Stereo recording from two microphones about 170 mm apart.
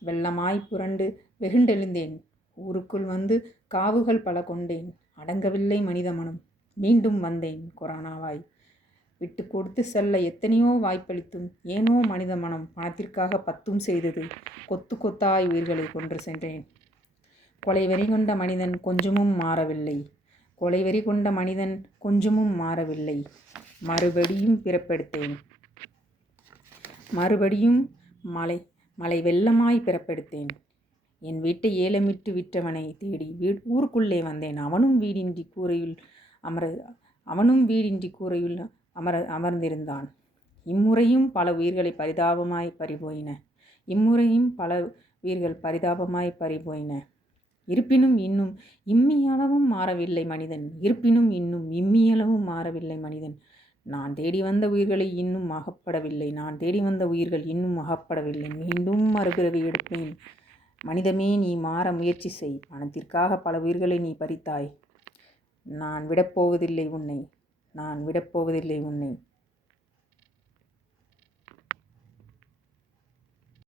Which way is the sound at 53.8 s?
35° left (ahead or behind).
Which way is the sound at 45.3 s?
35° left (ahead or behind).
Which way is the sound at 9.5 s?
40° left (ahead or behind).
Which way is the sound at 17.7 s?
40° left (ahead or behind).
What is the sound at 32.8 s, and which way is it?
A woman's voice, 65° left (ahead or behind).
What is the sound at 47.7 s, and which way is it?
A woman's voice, 35° left (ahead or behind).